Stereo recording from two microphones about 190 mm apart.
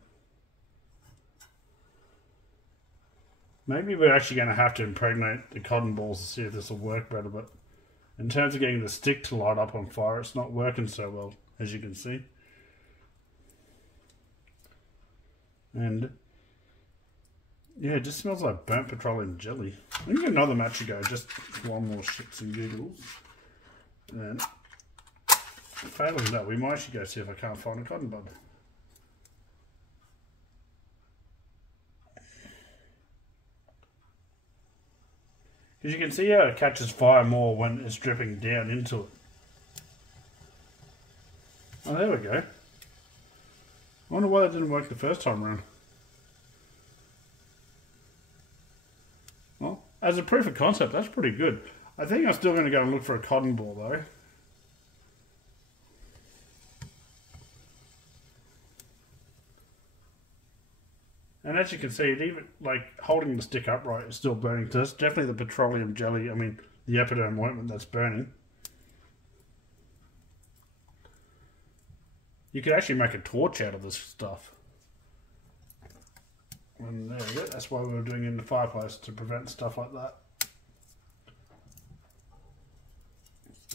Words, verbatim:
Maybe we're actually going to have to impregnate the cotton balls to see if this will work better, but in terms of getting the stick to light up on fire, it's not working so well, as you can see. And yeah, it just smells like burnt petroleum jelly. We can get another match to go, just one more shits and giggles. And failing that, we might actually go see if I can't find a cotton bud. Because you can see how it catches fire more when it's dripping down into it. Oh, there we go. I wonder why that didn't work the first time around. Well, as a proof of concept, that's pretty good. I think I'm still going to go and look for a cotton ball though. And as you can see, it even like holding the stick upright is still burning. So it's definitely the petroleum jelly, I mean the Epiderm ointment that's burning. You could actually make a torch out of this stuff. And there we go, that's why we were doing it in the fireplace, to prevent stuff like that.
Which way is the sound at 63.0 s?
40° left (ahead or behind).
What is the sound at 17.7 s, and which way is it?
Speech, 40° left (ahead or behind).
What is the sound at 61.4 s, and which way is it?
Speech, 40° left (ahead or behind).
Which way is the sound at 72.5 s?
40° left (ahead or behind).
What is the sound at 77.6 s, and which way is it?
Speech, 40° left (ahead or behind).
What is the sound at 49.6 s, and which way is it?
Speech, 40° left (ahead or behind).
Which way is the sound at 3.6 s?
35° left (ahead or behind).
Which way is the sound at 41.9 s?
40° left (ahead or behind).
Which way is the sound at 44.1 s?
40° left (ahead or behind).